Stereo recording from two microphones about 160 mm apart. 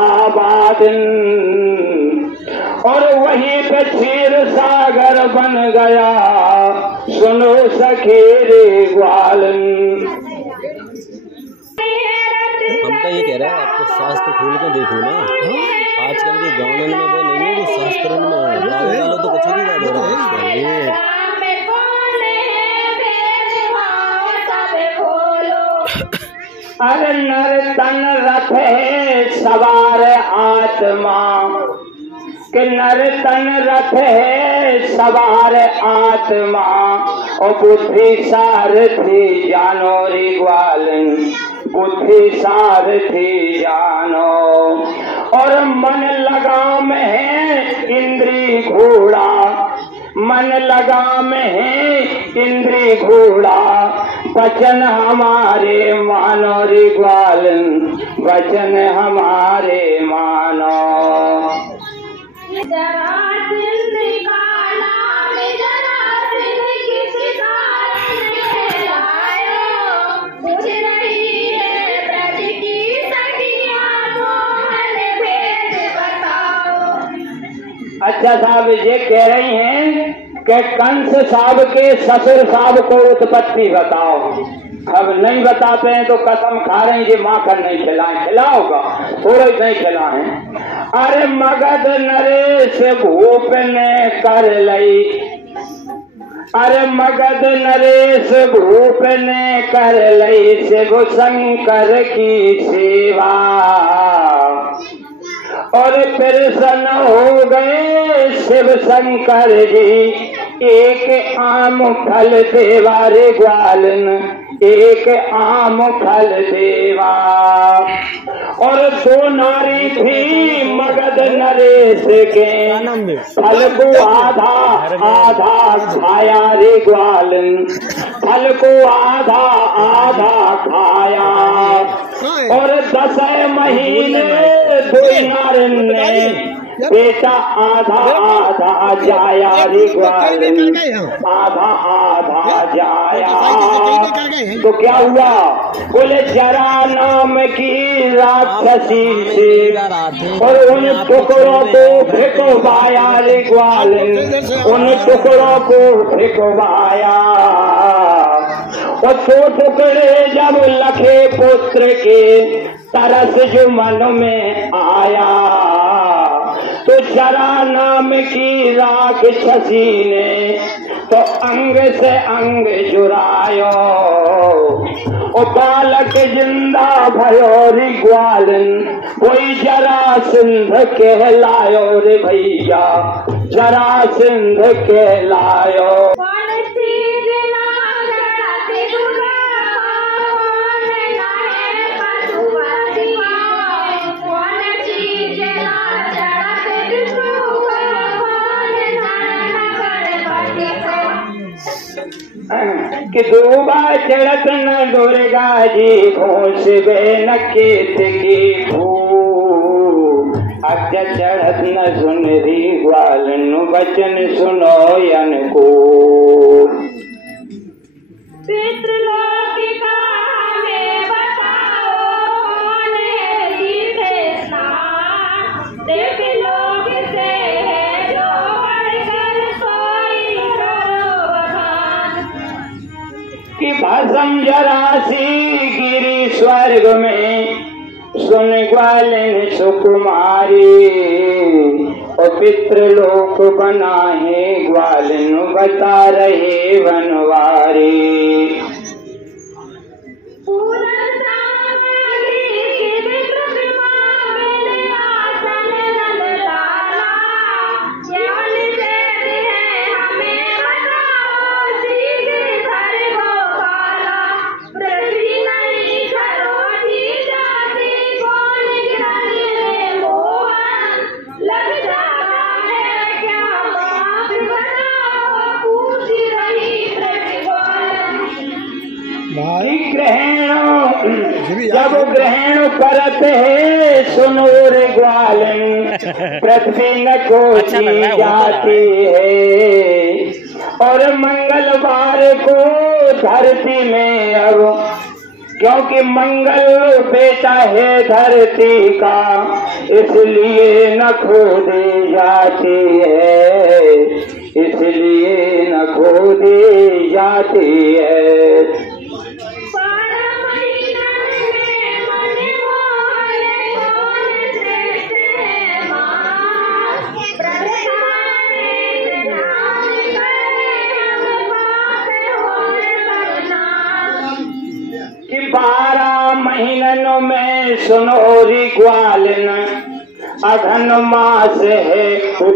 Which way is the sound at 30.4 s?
35° right (ahead or behind).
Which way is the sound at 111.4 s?
30° right (ahead or behind).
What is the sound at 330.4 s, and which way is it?
A man's voice, 35° right (ahead or behind).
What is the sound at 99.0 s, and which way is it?
A man's voice, 35° right (ahead or behind).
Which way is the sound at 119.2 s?
45° right (ahead or behind).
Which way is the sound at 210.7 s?
40° right (ahead or behind).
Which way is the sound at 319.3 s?
30° right (ahead or behind).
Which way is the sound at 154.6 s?
40° right (ahead or behind).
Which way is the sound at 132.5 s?
45° right (ahead or behind).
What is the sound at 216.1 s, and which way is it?
Music, 40° right (ahead or behind).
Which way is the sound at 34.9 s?
40° right (ahead or behind).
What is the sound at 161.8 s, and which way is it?
A man's voice, 45° right (ahead or behind).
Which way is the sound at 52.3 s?
35° right (ahead or behind).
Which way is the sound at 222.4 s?
45° right (ahead or behind).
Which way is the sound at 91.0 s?
30° right (ahead or behind).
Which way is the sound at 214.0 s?
50° right (ahead or behind).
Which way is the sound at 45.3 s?
35° right (ahead or behind).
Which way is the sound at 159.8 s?
40° right (ahead or behind).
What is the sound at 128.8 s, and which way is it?
A man's voice, 45° right (ahead or behind).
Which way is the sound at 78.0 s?
35° right (ahead or behind).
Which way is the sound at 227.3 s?
45° right (ahead or behind).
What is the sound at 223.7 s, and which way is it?
Female singing, 40° right (ahead or behind).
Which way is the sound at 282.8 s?
35° right (ahead or behind).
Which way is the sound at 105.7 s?
35° right (ahead or behind).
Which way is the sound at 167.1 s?
45° right (ahead or behind).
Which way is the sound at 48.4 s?
35° right (ahead or behind).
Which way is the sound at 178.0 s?
45° right (ahead or behind).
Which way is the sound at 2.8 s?
40° right (ahead or behind).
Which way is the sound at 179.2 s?
35° right (ahead or behind).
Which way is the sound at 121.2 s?
40° right (ahead or behind).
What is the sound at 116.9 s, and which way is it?
Mantra, 30° right (ahead or behind).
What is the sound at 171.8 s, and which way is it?
Chant, 40° right (ahead or behind).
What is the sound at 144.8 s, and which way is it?
A man's voice, 45° right (ahead or behind).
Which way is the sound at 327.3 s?
35° right (ahead or behind).